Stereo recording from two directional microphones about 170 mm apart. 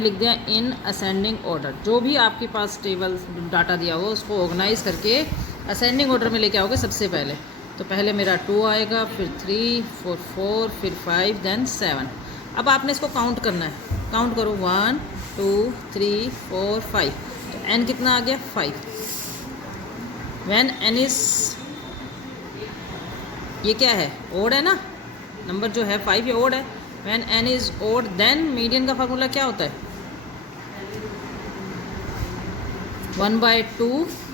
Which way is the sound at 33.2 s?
35° left (ahead or behind).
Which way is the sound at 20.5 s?
30° left (ahead or behind).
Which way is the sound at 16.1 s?
35° left (ahead or behind).